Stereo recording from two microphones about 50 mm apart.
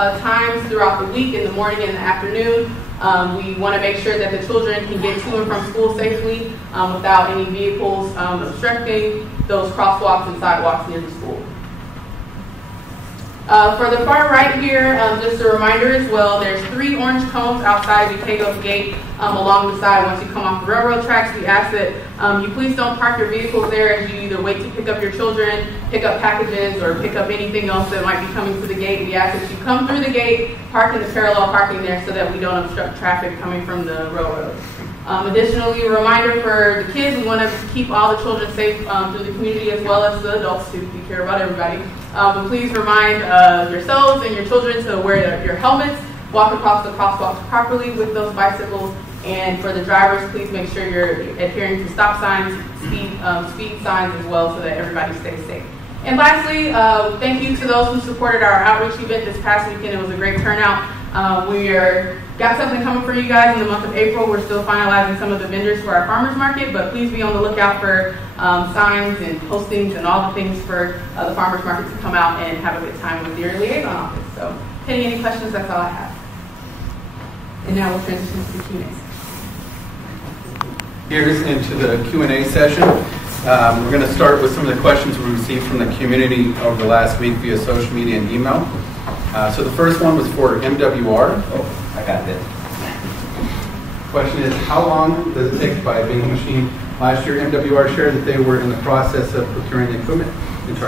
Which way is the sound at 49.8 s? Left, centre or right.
Centre.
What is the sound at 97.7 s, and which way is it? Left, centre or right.
A man's voice, centre.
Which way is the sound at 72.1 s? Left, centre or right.
Left.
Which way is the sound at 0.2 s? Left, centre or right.
Centre.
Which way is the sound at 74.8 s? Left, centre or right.
Centre.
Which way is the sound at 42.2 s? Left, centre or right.
Centre.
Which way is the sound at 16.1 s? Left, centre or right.
Centre.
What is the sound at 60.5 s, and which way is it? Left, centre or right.
A woman's voice, centre.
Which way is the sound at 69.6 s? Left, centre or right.
Centre.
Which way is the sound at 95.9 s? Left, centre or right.
Centre.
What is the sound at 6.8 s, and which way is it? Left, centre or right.
Speech, centre.